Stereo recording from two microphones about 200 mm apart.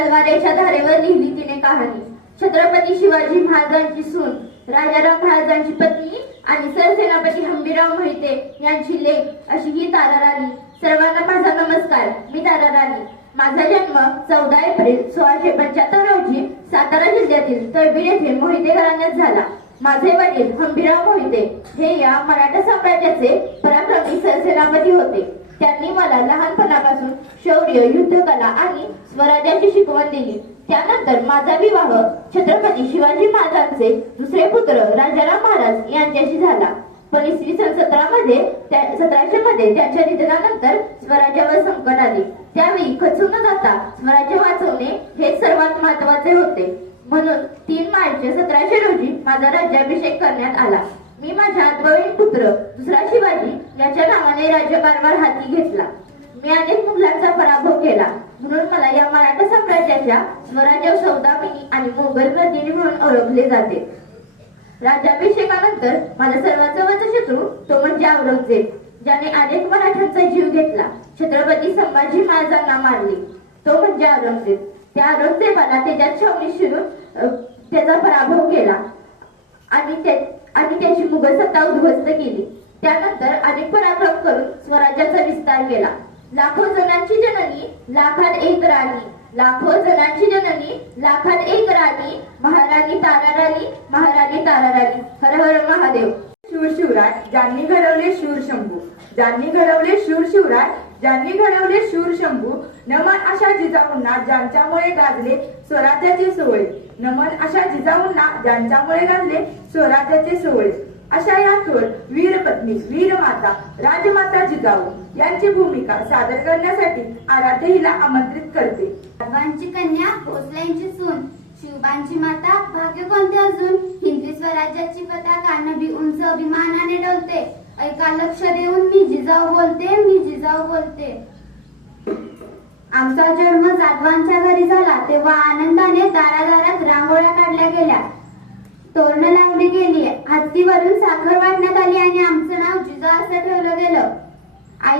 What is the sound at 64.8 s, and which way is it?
A woman's voice, 50° left (ahead or behind).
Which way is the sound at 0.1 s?
45° left (ahead or behind).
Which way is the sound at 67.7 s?
50° left (ahead or behind).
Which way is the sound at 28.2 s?
40° left (ahead or behind).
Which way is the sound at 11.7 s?
50° left (ahead or behind).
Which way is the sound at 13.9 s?
50° left (ahead or behind).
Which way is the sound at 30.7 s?
35° left (ahead or behind).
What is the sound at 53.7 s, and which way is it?
A woman's voice, 55° left (ahead or behind).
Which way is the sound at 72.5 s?
50° left (ahead or behind).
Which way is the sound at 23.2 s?
45° left (ahead or behind).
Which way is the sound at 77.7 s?
50° left (ahead or behind).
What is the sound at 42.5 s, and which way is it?
A woman's voice, 50° left (ahead or behind).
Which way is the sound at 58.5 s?
50° left (ahead or behind).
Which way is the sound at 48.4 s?
50° left (ahead or behind).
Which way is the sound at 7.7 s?
50° left (ahead or behind).